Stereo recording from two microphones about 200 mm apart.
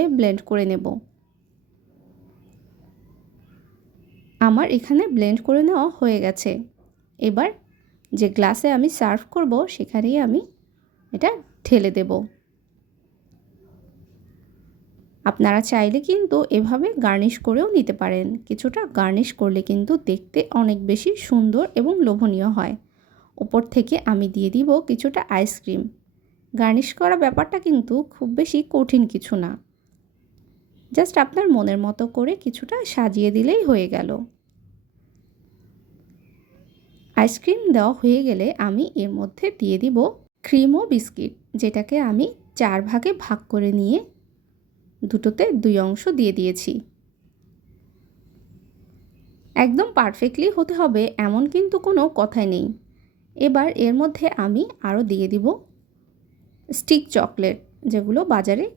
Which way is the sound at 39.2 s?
45° right (ahead or behind).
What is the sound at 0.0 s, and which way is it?
Speech, 45° right (ahead or behind).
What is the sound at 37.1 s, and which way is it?
Speech, 45° right (ahead or behind).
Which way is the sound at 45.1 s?
40° right (ahead or behind).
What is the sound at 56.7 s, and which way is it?
Speech, 45° right (ahead or behind).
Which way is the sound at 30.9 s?
45° right (ahead or behind).